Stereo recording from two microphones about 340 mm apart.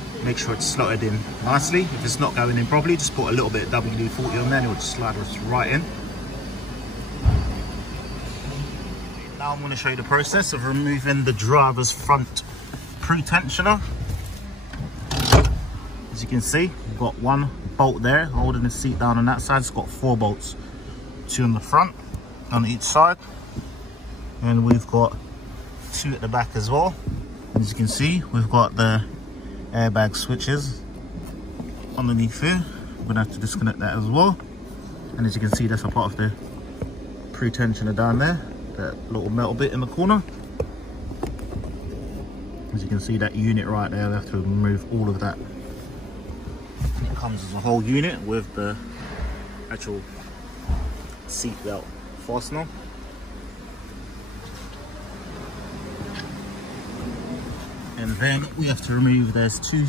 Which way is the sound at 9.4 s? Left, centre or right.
Centre.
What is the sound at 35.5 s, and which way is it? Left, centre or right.
Speech, centre.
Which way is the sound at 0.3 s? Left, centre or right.
Centre.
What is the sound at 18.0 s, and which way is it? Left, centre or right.
Speech, left.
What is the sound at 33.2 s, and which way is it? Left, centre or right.
Speech, centre.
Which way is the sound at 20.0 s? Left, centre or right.
Centre.